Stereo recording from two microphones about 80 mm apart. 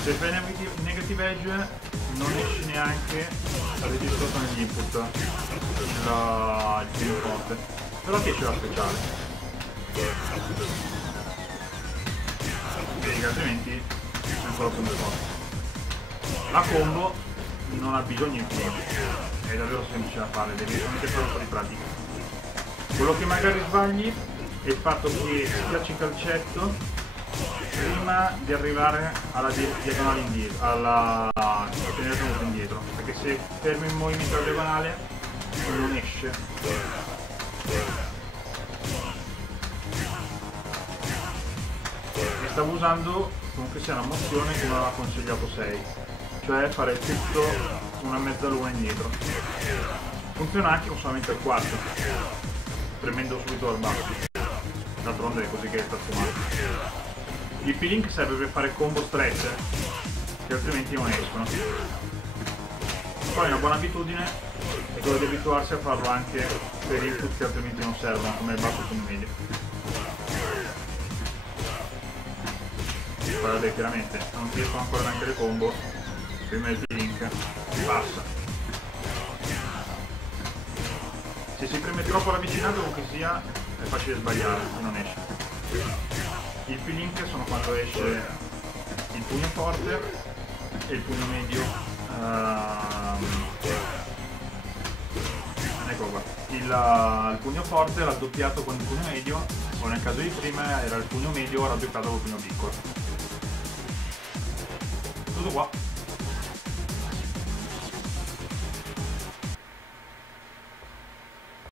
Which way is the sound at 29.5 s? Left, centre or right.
Centre.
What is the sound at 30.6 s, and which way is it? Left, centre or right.
Speech, centre.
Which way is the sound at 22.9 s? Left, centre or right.
Centre.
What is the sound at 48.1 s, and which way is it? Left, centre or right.
Speech, centre.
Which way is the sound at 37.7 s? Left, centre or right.
Centre.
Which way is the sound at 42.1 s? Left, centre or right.
Centre.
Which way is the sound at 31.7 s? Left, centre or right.
Centre.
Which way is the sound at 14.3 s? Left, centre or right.
Centre.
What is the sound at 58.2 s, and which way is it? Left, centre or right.
Speech, centre.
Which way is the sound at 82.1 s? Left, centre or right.
Centre.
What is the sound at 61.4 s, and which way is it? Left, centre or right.
Music, centre.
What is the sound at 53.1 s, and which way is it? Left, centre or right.
Speech, centre.